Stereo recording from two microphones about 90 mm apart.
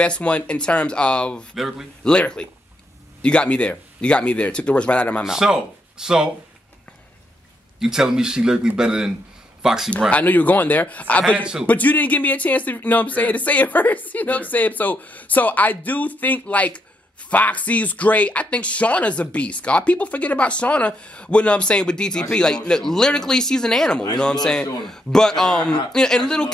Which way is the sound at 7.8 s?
5° right (ahead or behind).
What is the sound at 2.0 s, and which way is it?
Speech, 10° left (ahead or behind).